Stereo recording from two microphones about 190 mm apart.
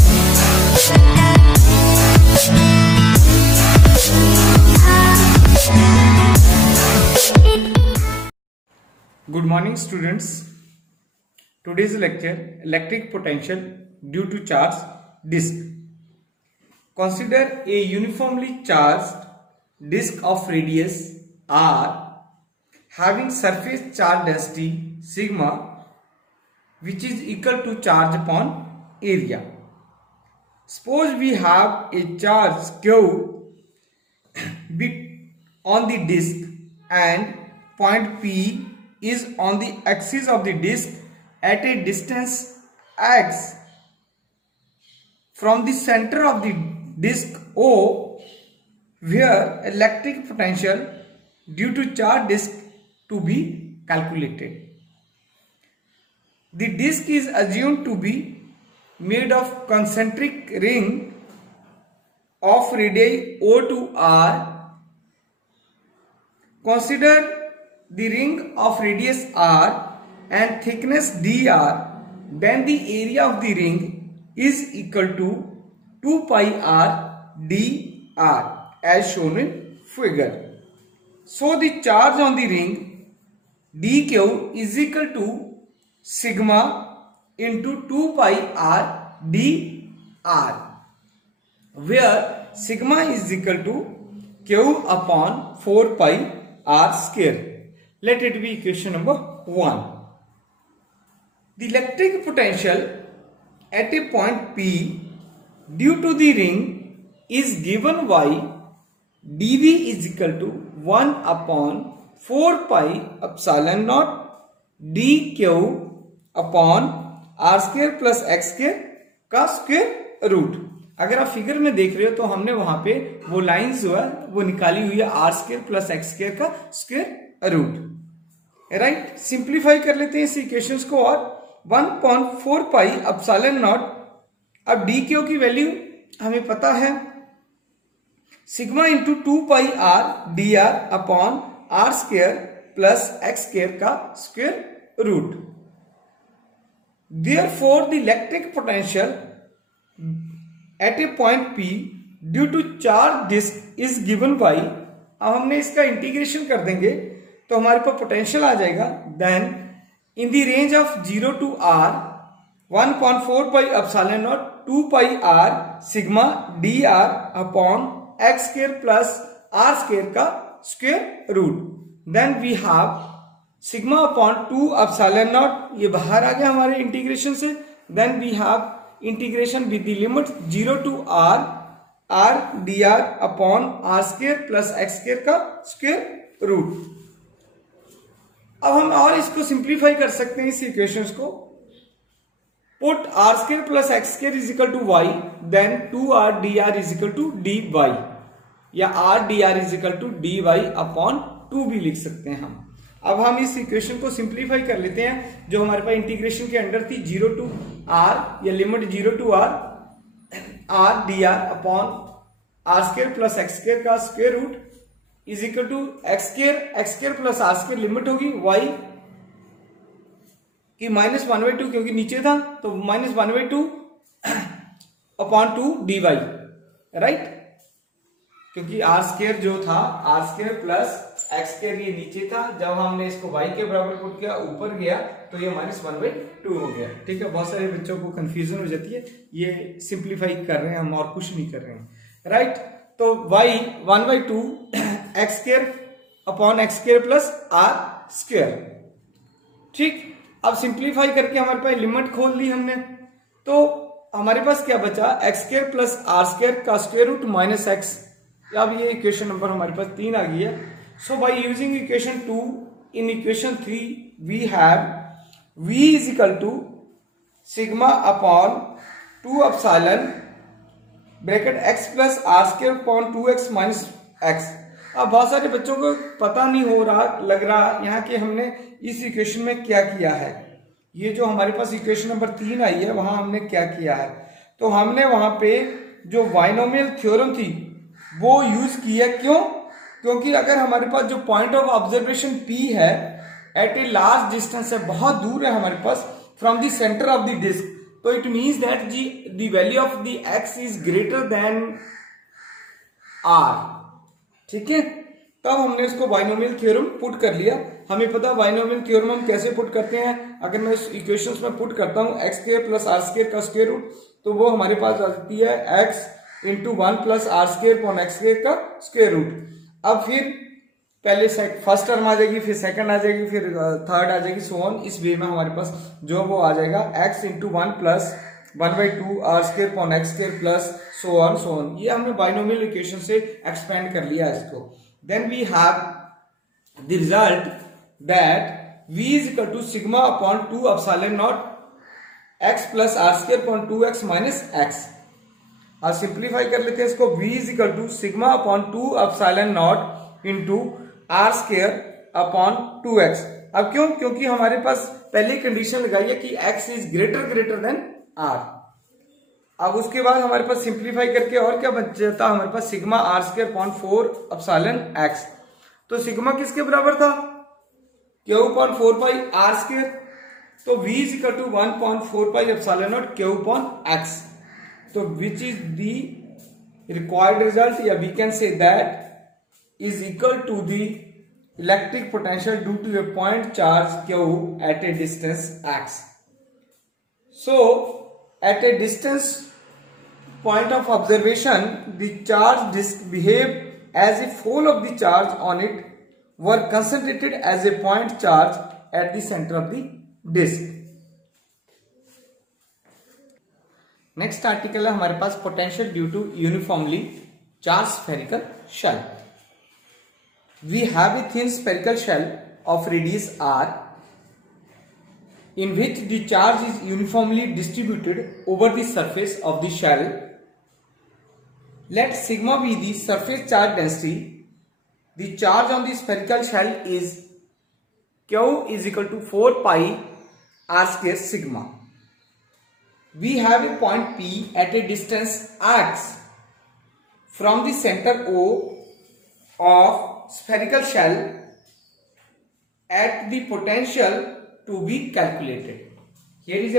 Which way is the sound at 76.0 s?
50° right (ahead or behind).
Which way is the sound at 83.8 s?
50° right (ahead or behind).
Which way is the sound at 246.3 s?
40° right (ahead or behind).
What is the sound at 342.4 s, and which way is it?
A man's voice, 30° right (ahead or behind).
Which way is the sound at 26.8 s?
60° right (ahead or behind).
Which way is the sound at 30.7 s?
55° right (ahead or behind).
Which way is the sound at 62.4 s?
50° right (ahead or behind).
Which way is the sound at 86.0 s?
55° right (ahead or behind).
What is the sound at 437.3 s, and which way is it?
A woman's voice, 35° left (ahead or behind).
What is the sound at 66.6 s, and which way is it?
Speech, 50° right (ahead or behind).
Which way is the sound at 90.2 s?
50° right (ahead or behind).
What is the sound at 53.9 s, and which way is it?
Speech, 55° right (ahead or behind).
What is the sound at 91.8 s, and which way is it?
A man's voice, 55° right (ahead or behind).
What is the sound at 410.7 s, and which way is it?
A man's voice, 25° left (ahead or behind).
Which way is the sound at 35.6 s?
50° right (ahead or behind).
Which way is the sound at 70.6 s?
55° right (ahead or behind).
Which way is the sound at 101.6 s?
55° right (ahead or behind).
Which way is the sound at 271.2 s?
35° right (ahead or behind).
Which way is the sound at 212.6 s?
40° right (ahead or behind).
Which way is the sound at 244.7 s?
40° right (ahead or behind).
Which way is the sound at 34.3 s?
55° right (ahead or behind).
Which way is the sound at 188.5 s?
45° right (ahead or behind).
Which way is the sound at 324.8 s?
30° right (ahead or behind).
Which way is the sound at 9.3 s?
50° right (ahead or behind).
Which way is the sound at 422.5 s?
30° left (ahead or behind).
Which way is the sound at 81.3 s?
45° right (ahead or behind).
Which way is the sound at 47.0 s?
50° right (ahead or behind).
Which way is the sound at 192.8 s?
40° right (ahead or behind).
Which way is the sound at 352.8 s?
10° right (ahead or behind).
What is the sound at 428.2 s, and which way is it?
Speech, 10° left (ahead or behind).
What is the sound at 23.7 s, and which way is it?
A man's voice, 60° right (ahead or behind).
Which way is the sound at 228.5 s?
40° right (ahead or behind).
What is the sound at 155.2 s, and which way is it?
Speech, 50° right (ahead or behind).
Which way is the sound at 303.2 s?
25° right (ahead or behind).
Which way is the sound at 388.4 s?
25° right (ahead or behind).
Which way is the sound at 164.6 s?
40° right (ahead or behind).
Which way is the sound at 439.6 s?
50° left (ahead or behind).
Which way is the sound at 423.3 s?
20° left (ahead or behind).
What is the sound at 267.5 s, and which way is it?
A man's voice, 35° right (ahead or behind).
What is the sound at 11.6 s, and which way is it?
A man's voice, 45° right (ahead or behind).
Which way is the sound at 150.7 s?
40° right (ahead or behind).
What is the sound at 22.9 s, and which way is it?
A woman's voice, 55° right (ahead or behind).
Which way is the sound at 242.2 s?
50° right (ahead or behind).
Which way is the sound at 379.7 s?
25° right (ahead or behind).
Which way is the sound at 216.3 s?
25° right (ahead or behind).